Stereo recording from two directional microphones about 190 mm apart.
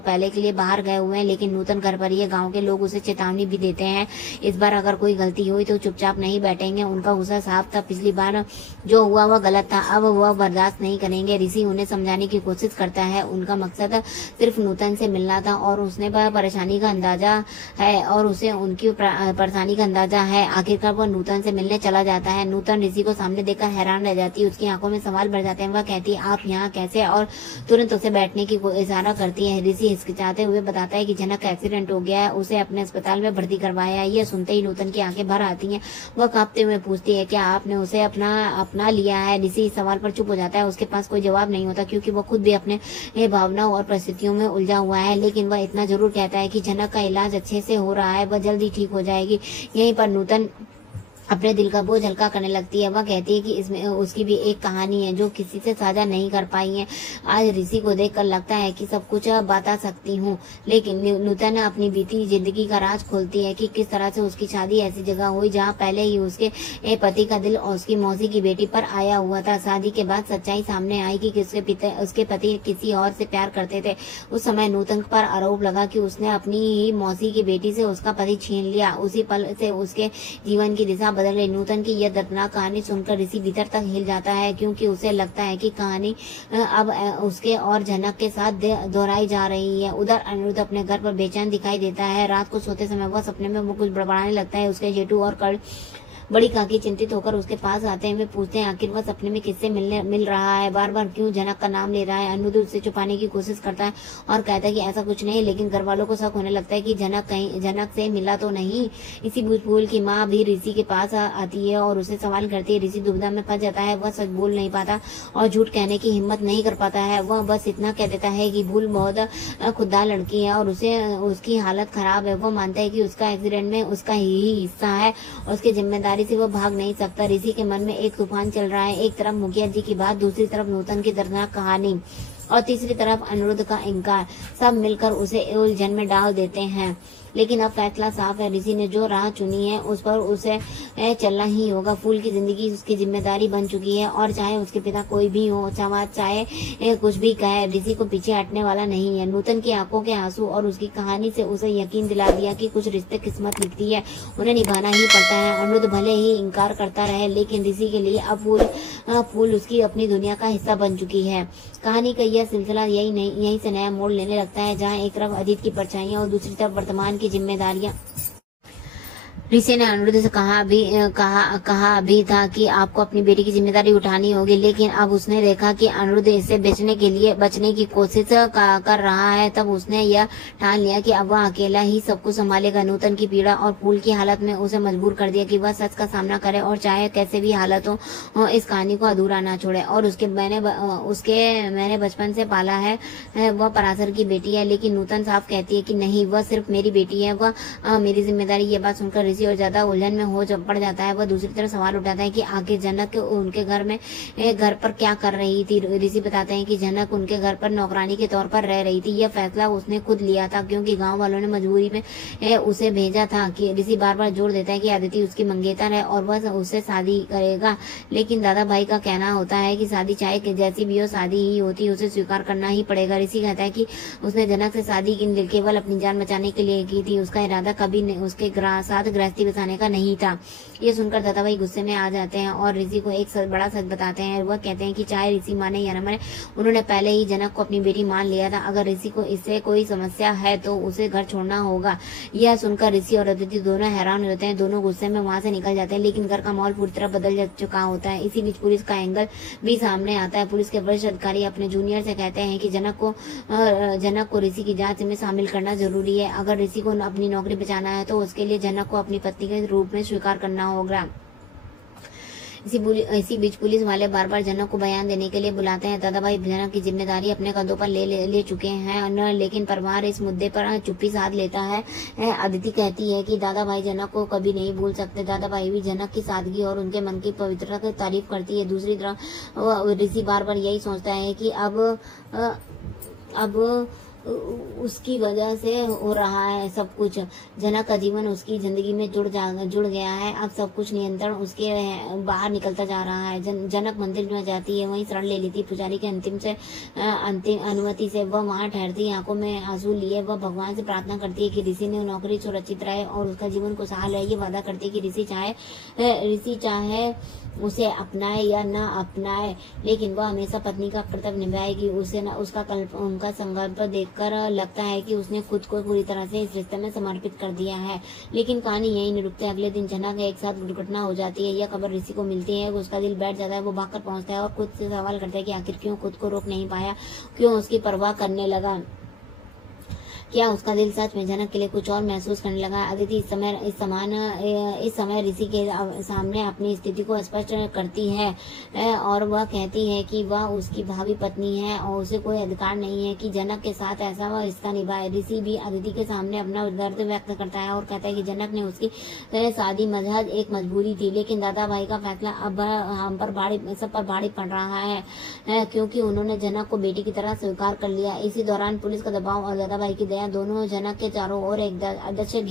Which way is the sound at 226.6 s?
50° left (ahead or behind).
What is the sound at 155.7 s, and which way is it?
A woman's voice, 35° left (ahead or behind).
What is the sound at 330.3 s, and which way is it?
A woman's voice, 30° left (ahead or behind).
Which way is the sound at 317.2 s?
30° left (ahead or behind).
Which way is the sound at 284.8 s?
25° left (ahead or behind).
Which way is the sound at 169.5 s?
50° left (ahead or behind).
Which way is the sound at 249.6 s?
40° left (ahead or behind).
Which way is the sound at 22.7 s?
40° left (ahead or behind).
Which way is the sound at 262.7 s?
40° left (ahead or behind).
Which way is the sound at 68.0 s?
40° left (ahead or behind).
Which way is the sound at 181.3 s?
50° left (ahead or behind).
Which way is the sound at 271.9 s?
15° left (ahead or behind).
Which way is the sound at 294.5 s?
30° left (ahead or behind).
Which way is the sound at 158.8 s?
35° left (ahead or behind).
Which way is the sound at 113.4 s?
40° left (ahead or behind).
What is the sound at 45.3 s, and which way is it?
A woman's voice, 40° left (ahead or behind).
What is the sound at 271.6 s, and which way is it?
A woman's voice, 20° left (ahead or behind).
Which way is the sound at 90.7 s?
40° left (ahead or behind).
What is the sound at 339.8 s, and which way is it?
Speech, 30° left (ahead or behind).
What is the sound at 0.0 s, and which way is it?
A woman's voice, 45° left (ahead or behind).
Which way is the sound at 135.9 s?
40° left (ahead or behind).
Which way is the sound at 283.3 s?
30° left (ahead or behind).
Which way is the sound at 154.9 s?
Centre (ahead or behind).